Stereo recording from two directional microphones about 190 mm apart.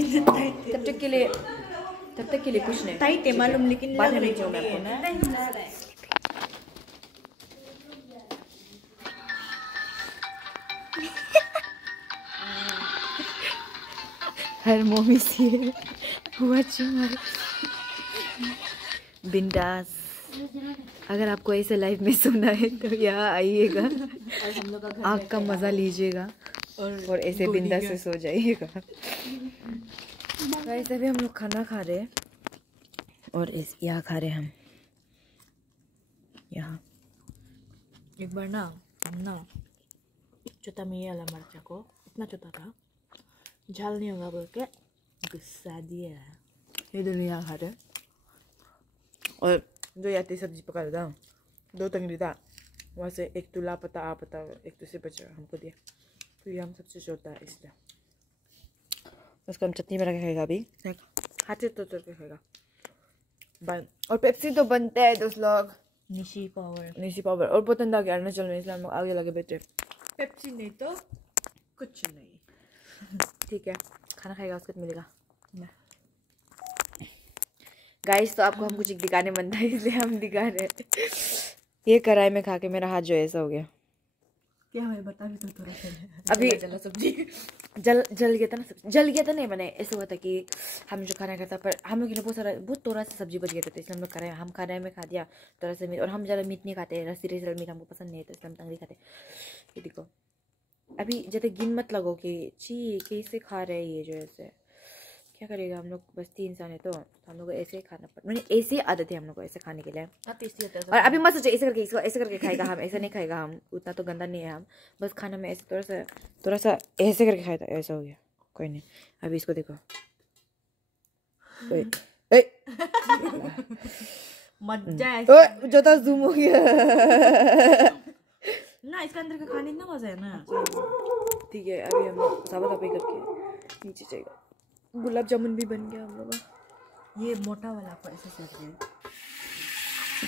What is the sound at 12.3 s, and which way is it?
Music, 5° right (ahead or behind).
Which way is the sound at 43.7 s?
5° left (ahead or behind).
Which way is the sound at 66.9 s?
10° right (ahead or behind).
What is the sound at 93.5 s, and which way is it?
Speech, 5° right (ahead or behind).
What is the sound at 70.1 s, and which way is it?
A woman's voice, 40° right (ahead or behind).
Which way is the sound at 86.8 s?
55° right (ahead or behind).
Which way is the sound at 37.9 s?
70° right (ahead or behind).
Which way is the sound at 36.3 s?
10° left (ahead or behind).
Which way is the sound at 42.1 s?
10° left (ahead or behind).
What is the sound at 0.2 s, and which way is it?
Speech, 35° left (ahead or behind).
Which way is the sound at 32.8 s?
25° right (ahead or behind).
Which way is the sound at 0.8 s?
Centre (ahead or behind).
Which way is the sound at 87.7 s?
5° right (ahead or behind).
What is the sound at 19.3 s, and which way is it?
Speech, centre (ahead or behind).